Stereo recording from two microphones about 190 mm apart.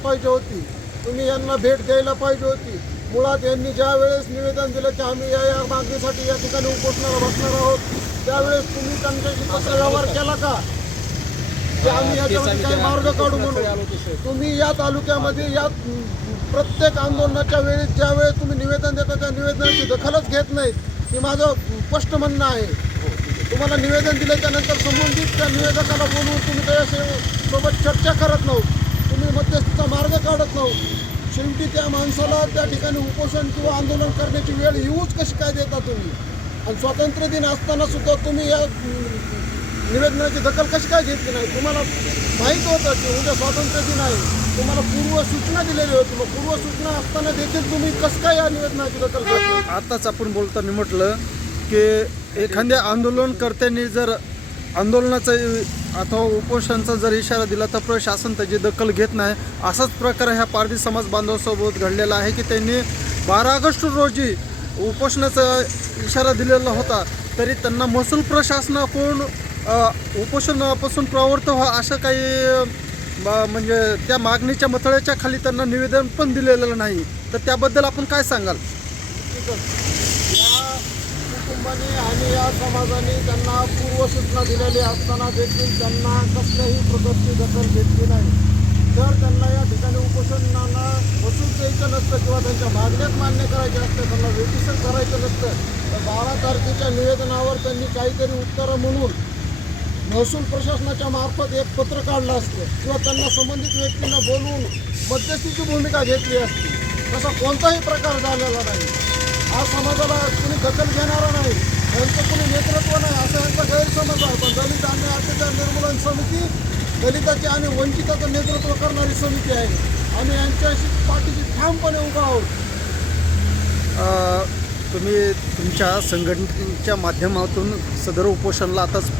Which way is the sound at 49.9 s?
10° right (ahead or behind).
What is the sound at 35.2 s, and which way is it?
Speech, 45° left (ahead or behind).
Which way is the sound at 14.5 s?
5° right (ahead or behind).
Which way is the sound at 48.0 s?
5° right (ahead or behind).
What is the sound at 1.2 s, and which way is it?
Speech, centre (ahead or behind).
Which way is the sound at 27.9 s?
Centre (ahead or behind).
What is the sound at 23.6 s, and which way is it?
Speech, centre (ahead or behind).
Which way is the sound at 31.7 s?
45° left (ahead or behind).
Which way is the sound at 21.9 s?
Centre (ahead or behind).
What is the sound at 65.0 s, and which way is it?
Speech, 10° right (ahead or behind).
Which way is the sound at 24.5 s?
60° right (ahead or behind).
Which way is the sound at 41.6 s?
60° right (ahead or behind).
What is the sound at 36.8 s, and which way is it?
Speech, 40° left (ahead or behind).